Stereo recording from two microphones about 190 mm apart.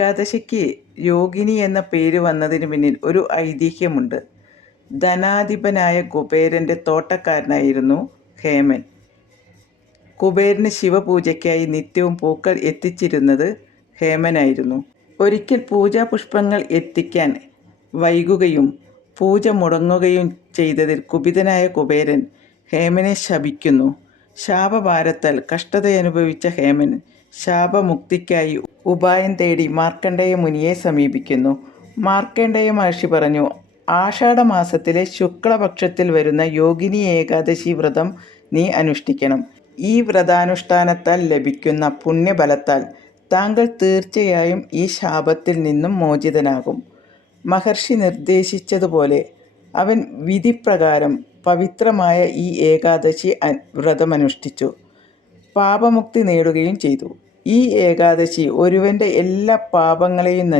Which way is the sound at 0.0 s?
35° left (ahead or behind).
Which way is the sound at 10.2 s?
35° left (ahead or behind).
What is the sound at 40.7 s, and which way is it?
A man's voice, 20° left (ahead or behind).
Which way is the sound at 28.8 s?
20° left (ahead or behind).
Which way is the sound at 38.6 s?
25° left (ahead or behind).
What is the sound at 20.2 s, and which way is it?
Speech, 40° left (ahead or behind).